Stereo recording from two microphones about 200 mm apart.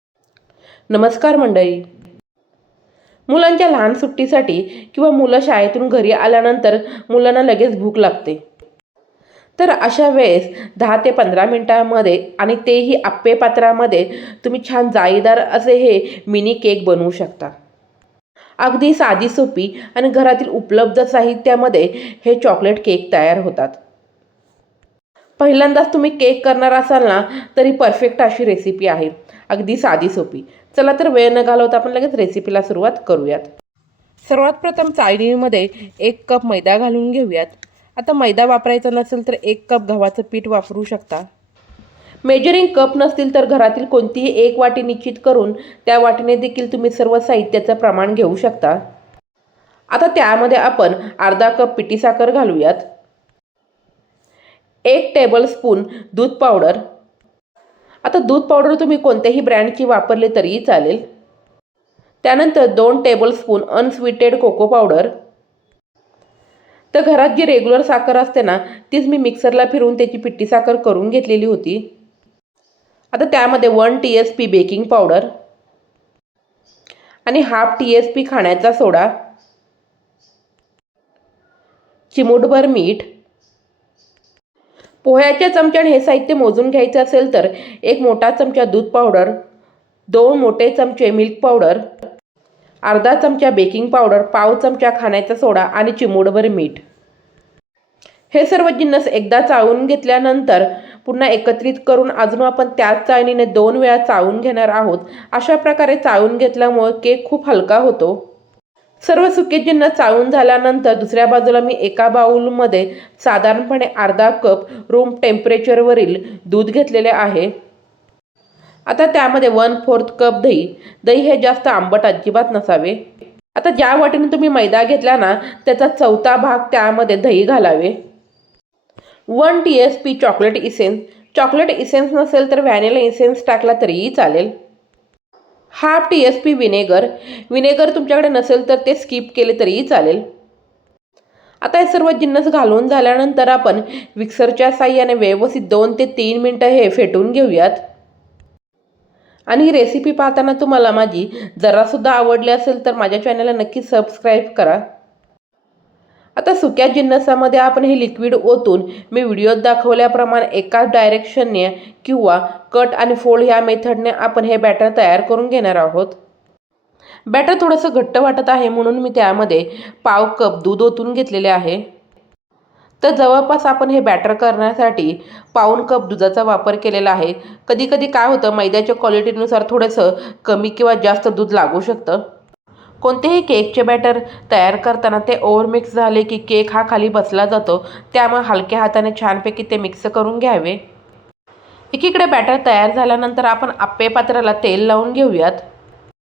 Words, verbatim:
नमस्कार मंडळी. मुलांच्या लहान सुट्टीसाठी किंवा मुलं शाळेतून घरी आल्यानंतर मुलांना लगेच भूक लागते. तर अशा वेळेस दहा ते पंधरा मिनटामध्ये आणि तेही आप्पे पात्रामध्ये तुम्ही छान जाळीदार असे हे मिनी केक बनवू शकता. अगदी साधी सोपी आणि घरातील उपलब्ध साहित्यामध्ये हे चॉकलेट केक तयार होतात. पहिल्यांदाच तुम्ही केक करणार असाल ना तरी परफेक्ट अशी रेसिपी आहे, अगदी साधी सोपी. चला तर वेळ न घालवता आपण लगेच रेसिपीला सुरुवात करूयात. सर्वात प्रथम चाळणीमध्ये एक कप मैदा घालून घेऊयात. आता मैदा वापरायचा नसेल तर एक कप गव्हाचं पीठ वापरू शकता. मेजरिंग कप नसतील तर घरातील कोणतीही एक वाटी निश्चित करून त्या वाटीने देखील तुम्ही सर्व साहित्याचं प्रमाण घेऊ शकता. आता त्यामध्ये आपण अर्धा कप पिठी साखर घालूयात. एक टेबलस्पून दूध पावडर. आता दूध पावडर तुम्ही कोणत्याही ब्रँडची वापरले तरीही चालेल. त्यानंतर दोन टेबलस्पून अनस्वीटेड कोको पावडर. तर घरात जी रेग्युलर साखर असते ना तीच मी मिक्सरला फिरवून त्याची पिठी साखर करून घेतलेली होती. आता त्यामध्ये one T S P baking powder आणि हाफ टी एस पी खाण्याचा सोडा, चिमूटभर मीठ. पोह्याच्या चमच्याने हे साहित्य मोजून घ्यायचे असेल तर एक मोठा चमचा दूध पावडर, दोन मोठे चमचे मिल्क पावडर, अर्धा चमचा बेकिंग पावडर, पाव चमचा खाण्याचा सोडा आणि चिमूटभर मीठ. हे सर्व जिन्नस एकदा चाळून घेतल्यानंतर पुन्हा एकत्रित करून अजून आपण त्याच चाळणीने दोन वेळा चाळून घेणार आहोत. अशा प्रकारे चाळून घेतल्यामुळे केक खूप हलका होतो. सर्व सुके जिन्नस चाळून झाल्यानंतर दुसऱ्या बाजूला मी एका बाउलमध्ये साधारणपणे अर्धा कप रूम टेम्परेचरवरील दूध घेतलेले आहे. आता त्यामध्ये वन फोर्थ कप दही. दही हे जास्त आंबट अजिबात नसावे. आता ज्या वाटीने तुम्ही मैदा घेतला ना त्याचा चौथा भाग त्यामध्ये दही घालावे. One T S P chocolate essence. Chocolate essence नसेल तर व्हॅनिला इसेन्स टाकला तरीही चालेल. Half T S P vinegar. Vinegar तुमच्याकडे नसेल तर ते स्किप केले तरीही चालेल. आता हे सर्व जिन्नस घालून झाल्यानंतर आपण मिक्सरच्या साहाय्याने व्यवस्थित दोन ते तीन मिनटं हे फेटून घेऊयात. आणि ही रेसिपी पाहताना तुम्हाला माझी जरासुद्धा आवडली असेल तर माझ्या चॅनलला नक्की सबस्क्राईब करा. आता सुक्या जिन्नसामध्ये आपण हे लिक्विड ओतून मी व्हिडिओत दाखवल्याप्रमाणे एकाच डायरेक्शनने किंवा कट आणि फोल्ड ह्या मेथडने आपण हे बॅटर तयार करून घेणार आहोत. बॅटर थोडंसं घट्ट वाटत आहे म्हणून मी त्यामध्ये पाव कप दूध ओतून घेतलेले आहे. तर जवळपास आपण हे बॅटर करण्यासाठी पाऊण कप दुधाचा वापर केलेला आहे. कधी कधी काय होतं मैद्याच्या क्वालिटीनुसार थोडंसं कमी किंवा जास्त दूध लागू शकतं. कोणतेही केकचे बॅटर तयार करताना ते ओव्हर मिक्स झाले की केक हा खाली बसला जातो. त्यामुळे हलक्या हाताने छानपैकी ते मिक्स करून घ्यावे. एकीकडे बॅटर तयार झाल्यानंतर आपण आप्पे पात्राला तेल लावून घेऊयात.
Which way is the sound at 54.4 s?
5° right (ahead or behind).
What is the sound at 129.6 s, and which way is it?
A woman's voice, centre (ahead or behind).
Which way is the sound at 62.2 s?
Centre (ahead or behind).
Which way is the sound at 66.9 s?
5° right (ahead or behind).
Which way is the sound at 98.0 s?
Centre (ahead or behind).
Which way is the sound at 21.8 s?
5° right (ahead or behind).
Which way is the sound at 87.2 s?
5° right (ahead or behind).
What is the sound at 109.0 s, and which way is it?
A woman's voice, 5° right (ahead or behind).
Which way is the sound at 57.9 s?
5° right (ahead or behind).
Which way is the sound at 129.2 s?
15° right (ahead or behind).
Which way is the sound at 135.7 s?
Centre (ahead or behind).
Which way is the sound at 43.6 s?
5° right (ahead or behind).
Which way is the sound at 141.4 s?
Centre (ahead or behind).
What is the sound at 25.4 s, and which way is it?
A woman's voice, 5° right (ahead or behind).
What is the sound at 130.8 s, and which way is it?
A woman's voice, centre (ahead or behind).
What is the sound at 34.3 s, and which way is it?
A woman's voice, 40° right (ahead or behind).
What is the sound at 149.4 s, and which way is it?
A woman's voice, 5° right (ahead or behind).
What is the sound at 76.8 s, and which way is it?
A woman's voice, 5° right (ahead or behind).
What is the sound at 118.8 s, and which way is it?
A woman's voice, centre (ahead or behind).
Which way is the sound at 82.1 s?
5° right (ahead or behind).